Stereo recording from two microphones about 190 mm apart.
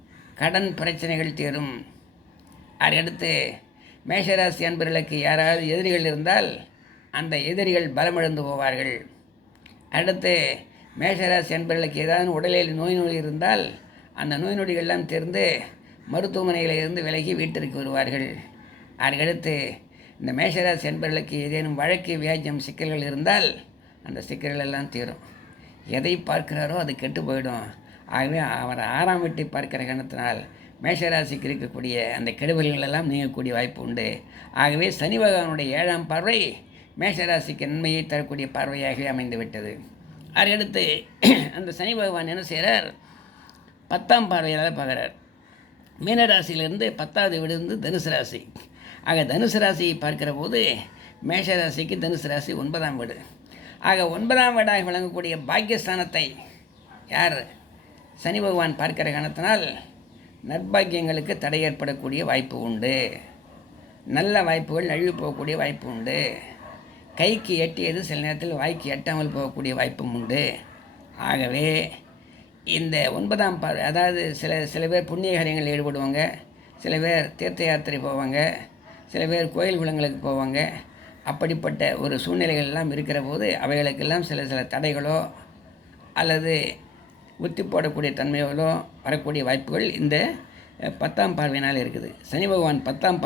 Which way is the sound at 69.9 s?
15° left (ahead or behind).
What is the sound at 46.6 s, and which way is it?
Speech, 15° left (ahead or behind).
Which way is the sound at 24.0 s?
10° left (ahead or behind).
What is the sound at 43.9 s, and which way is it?
Speech, 15° left (ahead or behind).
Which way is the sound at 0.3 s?
10° left (ahead or behind).